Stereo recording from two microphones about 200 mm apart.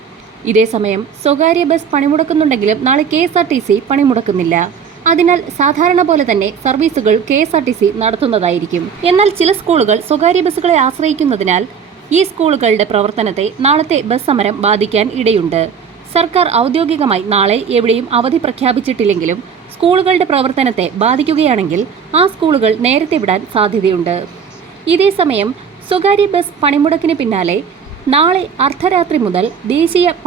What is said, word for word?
ഇതേസമയം സ്വകാര്യ ബസ് പണിമുടക്കുന്നുണ്ടെങ്കിലും നാളെ K S R T C പണിമുടക്കുന്നില്ല. അതിനാൽ സാധാരണ പോലെ തന്നെ സർവീസുകൾ K S R T C നടത്തുന്നതായിരിക്കും. എന്നാൽ ചില സ്കൂളുകൾ സ്വകാര്യ ബസ്സുകളെ ആശ്രയിക്കുന്നതിനാൽ ഈ സ്കൂളുകളുടെ പ്രവർത്തനത്തെ നാളത്തെ ബസ് സമരം ബാധിക്കാൻ ഇടയുണ്ട്. സർക്കാർ ഔദ്യോഗികമായി നാളെ എവിടെയും അവധി പ്രഖ്യാപിച്ചിട്ടില്ലെങ്കിലും സ്കൂളുകളുടെ പ്രവർത്തനത്തെ ബാധിക്കുകയാണെങ്കിൽ ആ സ്കൂളുകൾ നേരത്തെ വിടാൻ സാധ്യതയുണ്ട്. ഇതേസമയം സ്വകാര്യ ബസ് പണിമുടക്കിന് പിന്നാലെ നാളെ അർദ്ധരാത്രി മുതൽ ദേശീയ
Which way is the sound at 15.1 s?
30° right (ahead or behind).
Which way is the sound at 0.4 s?
35° right (ahead or behind).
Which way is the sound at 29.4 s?
10° right (ahead or behind).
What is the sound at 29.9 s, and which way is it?
A woman's voice, 30° right (ahead or behind).